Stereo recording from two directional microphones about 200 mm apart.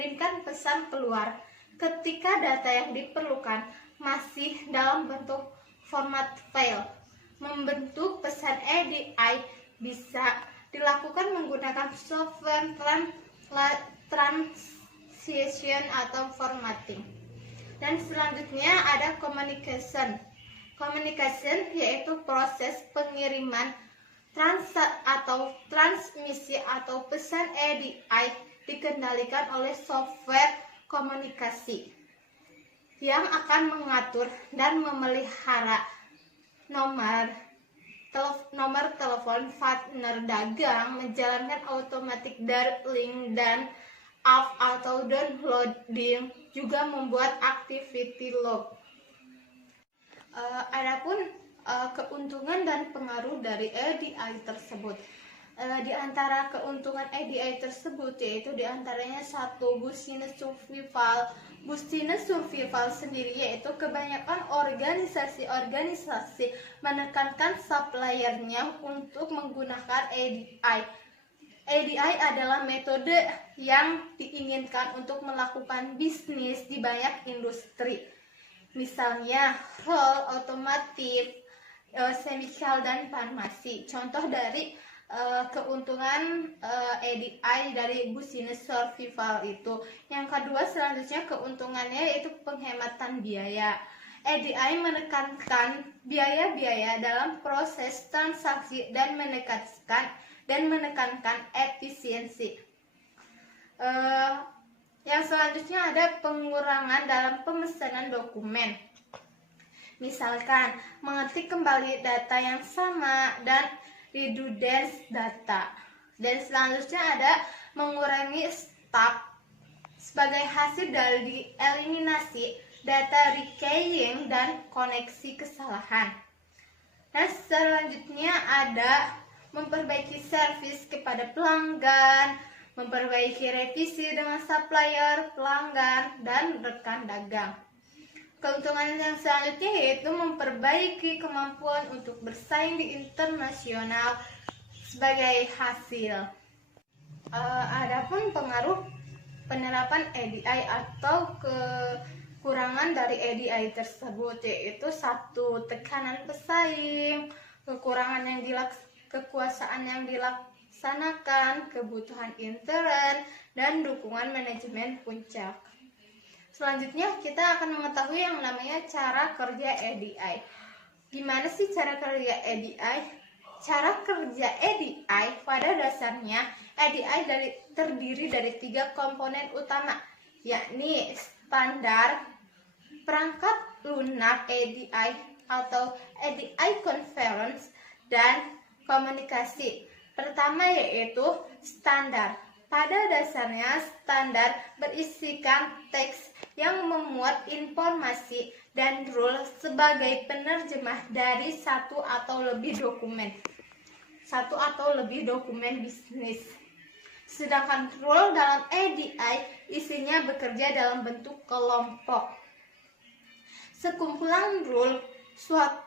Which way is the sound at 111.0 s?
15° left (ahead or behind).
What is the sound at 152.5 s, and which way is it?
A woman's voice, 15° left (ahead or behind).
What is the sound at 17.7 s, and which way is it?
A woman's voice, 15° left (ahead or behind).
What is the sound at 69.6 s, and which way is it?
A woman's voice, 15° left (ahead or behind).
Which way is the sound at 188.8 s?
15° left (ahead or behind).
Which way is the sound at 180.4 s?
15° left (ahead or behind).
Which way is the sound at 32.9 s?
15° left (ahead or behind).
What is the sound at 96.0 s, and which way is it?
A woman's voice, 15° left (ahead or behind).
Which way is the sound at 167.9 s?
15° left (ahead or behind).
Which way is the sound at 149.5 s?
15° left (ahead or behind).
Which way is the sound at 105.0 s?
15° left (ahead or behind).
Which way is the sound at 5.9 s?
15° left (ahead or behind).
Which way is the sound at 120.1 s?
15° left (ahead or behind).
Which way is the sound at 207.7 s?
20° left (ahead or behind).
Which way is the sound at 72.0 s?
15° left (ahead or behind).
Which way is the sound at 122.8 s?
15° left (ahead or behind).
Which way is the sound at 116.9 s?
15° left (ahead or behind).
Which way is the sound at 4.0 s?
15° left (ahead or behind).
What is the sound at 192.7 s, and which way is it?
A woman's voice, 15° left (ahead or behind).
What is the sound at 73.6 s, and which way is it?
A woman's voice, 15° left (ahead or behind).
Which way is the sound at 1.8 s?
15° left (ahead or behind).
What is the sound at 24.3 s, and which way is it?
A woman's voice, 15° left (ahead or behind).